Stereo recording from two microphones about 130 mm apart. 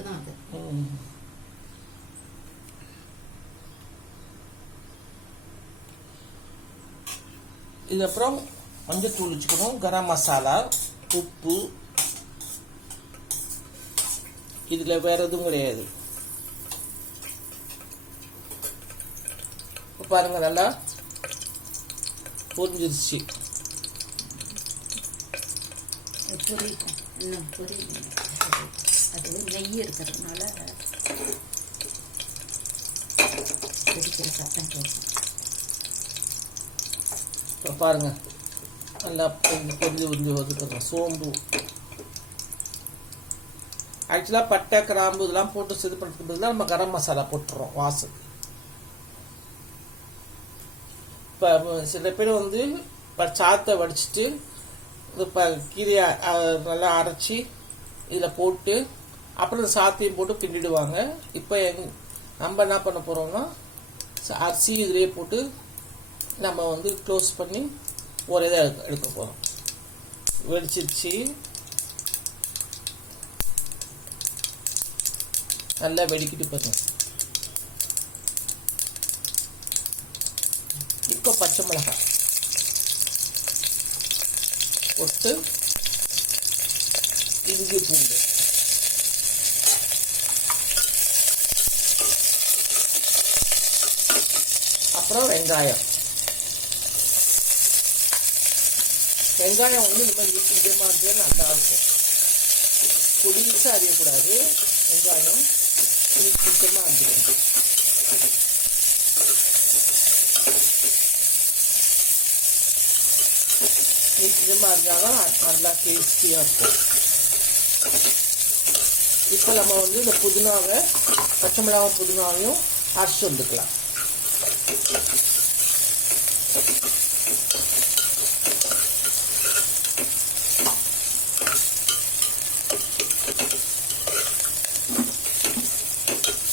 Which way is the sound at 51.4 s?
35° right (ahead or behind).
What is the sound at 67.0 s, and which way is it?
Speech, 35° right (ahead or behind).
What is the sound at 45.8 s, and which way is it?
Speech, 35° right (ahead or behind).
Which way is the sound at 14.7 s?
40° right (ahead or behind).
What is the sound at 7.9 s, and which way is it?
A man's voice, 30° right (ahead or behind).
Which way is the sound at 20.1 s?
25° right (ahead or behind).